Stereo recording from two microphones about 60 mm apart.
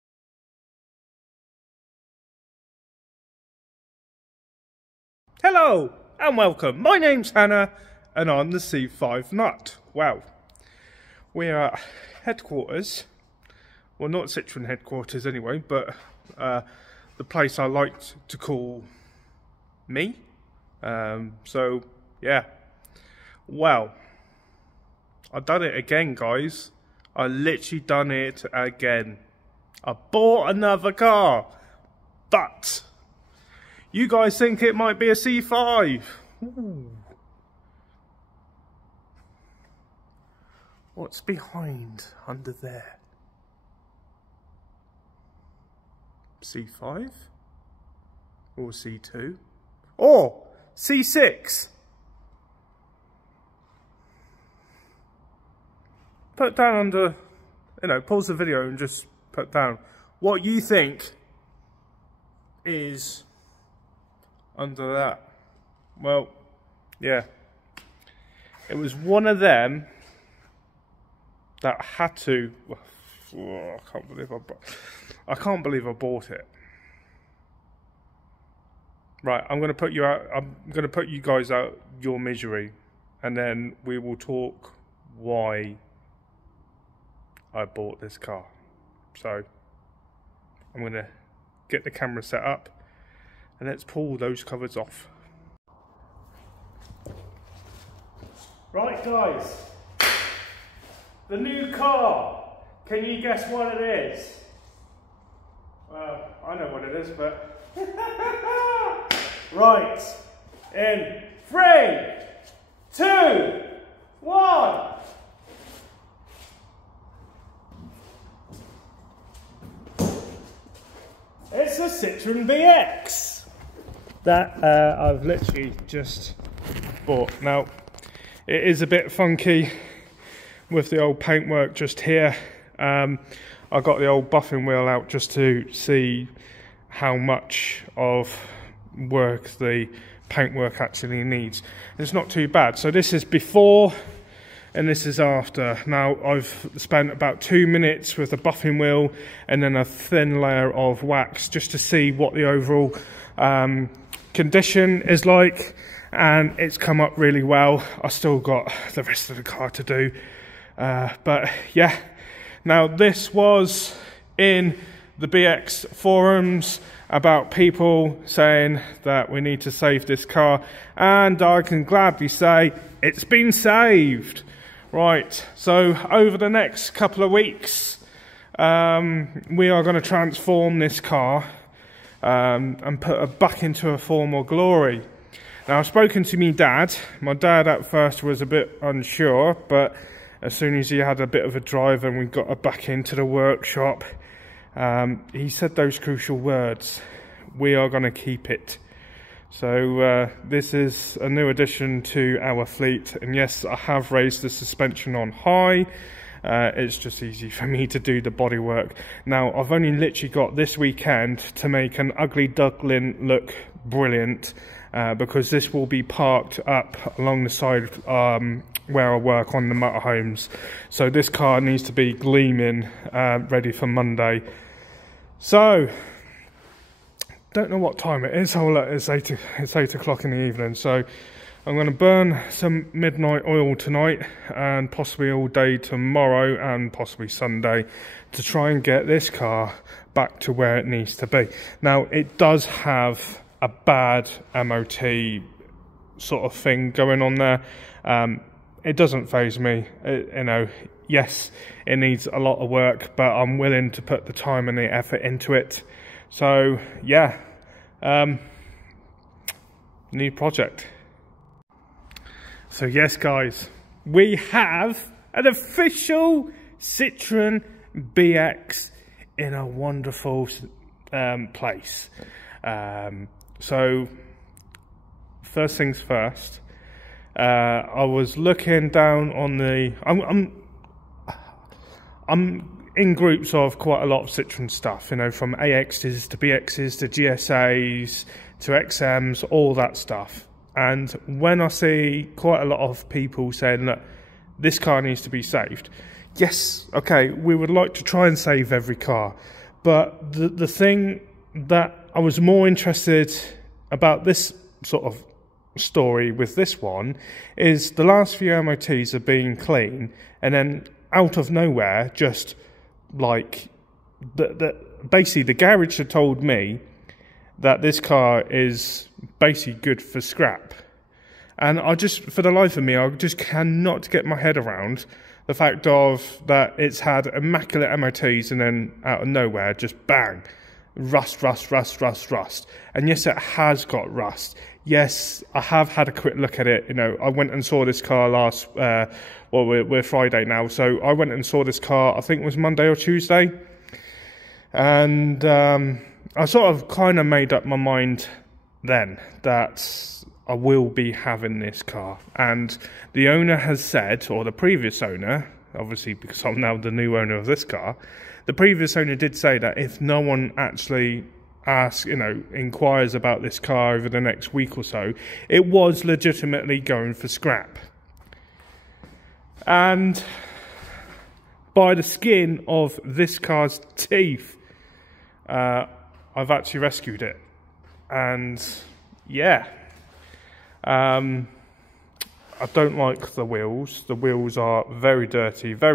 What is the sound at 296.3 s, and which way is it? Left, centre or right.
A man's voice, left.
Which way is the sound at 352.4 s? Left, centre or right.
Left.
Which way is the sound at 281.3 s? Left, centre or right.
Left.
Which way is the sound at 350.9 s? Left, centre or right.
Left.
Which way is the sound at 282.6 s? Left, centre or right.
Left.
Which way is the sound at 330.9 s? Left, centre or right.
Left.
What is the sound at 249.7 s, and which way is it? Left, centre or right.
A man's voice, centre.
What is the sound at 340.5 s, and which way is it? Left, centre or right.
Speech, left.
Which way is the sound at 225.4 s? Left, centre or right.
Left.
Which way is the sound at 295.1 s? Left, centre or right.
Left.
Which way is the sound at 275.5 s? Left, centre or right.
Left.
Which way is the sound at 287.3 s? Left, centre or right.
Left.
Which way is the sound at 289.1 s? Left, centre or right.
Left.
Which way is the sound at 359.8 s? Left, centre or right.
Left.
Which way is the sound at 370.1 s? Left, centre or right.
Left.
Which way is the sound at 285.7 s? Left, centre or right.
Left.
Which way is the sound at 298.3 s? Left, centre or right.
Left.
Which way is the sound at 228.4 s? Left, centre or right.
Left.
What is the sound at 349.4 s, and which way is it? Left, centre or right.
Speech, left.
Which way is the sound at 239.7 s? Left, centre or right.
Left.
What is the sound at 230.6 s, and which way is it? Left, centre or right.
Speech, left.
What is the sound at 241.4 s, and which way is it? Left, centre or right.
A man's voice, left.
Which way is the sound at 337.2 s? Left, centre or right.
Left.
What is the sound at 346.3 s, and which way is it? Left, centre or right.
Speech, left.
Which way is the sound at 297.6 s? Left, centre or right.
Left.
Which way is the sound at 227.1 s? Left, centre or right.
Left.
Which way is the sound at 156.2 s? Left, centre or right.
Left.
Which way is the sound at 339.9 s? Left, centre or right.
Left.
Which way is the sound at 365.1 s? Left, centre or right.
Left.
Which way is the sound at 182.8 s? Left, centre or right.
Left.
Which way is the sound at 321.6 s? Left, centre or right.
Left.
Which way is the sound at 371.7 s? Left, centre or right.
Left.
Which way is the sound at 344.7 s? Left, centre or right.
Left.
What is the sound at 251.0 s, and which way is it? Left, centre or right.
Speech, left.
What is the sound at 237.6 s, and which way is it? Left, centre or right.
Speech, left.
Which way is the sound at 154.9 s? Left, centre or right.
Left.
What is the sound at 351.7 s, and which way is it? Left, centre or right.
Speech, left.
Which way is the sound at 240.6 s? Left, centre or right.
Centre.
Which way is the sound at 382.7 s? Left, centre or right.
Left.